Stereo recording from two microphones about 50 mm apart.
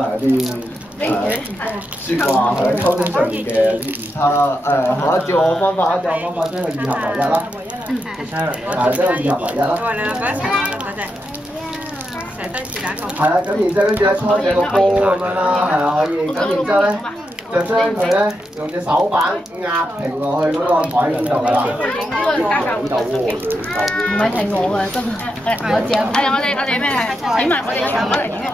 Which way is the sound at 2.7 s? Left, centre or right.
Right.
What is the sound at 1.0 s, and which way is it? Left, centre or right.
Speech, left.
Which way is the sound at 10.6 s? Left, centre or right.
Right.